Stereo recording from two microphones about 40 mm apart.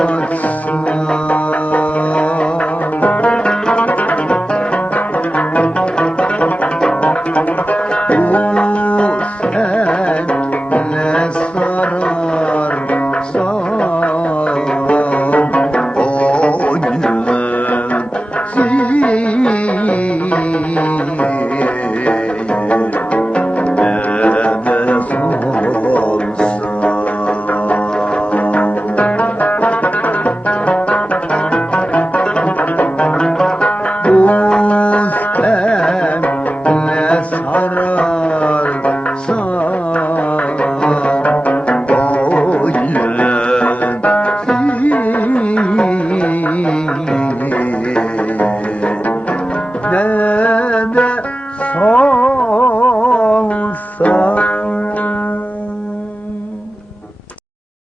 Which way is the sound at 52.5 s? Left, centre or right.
Left.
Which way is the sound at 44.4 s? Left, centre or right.
Left.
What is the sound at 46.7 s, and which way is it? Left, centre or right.
Music, left.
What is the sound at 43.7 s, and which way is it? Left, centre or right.
Music, left.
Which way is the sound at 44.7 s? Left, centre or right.
Left.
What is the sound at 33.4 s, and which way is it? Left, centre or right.
Music, left.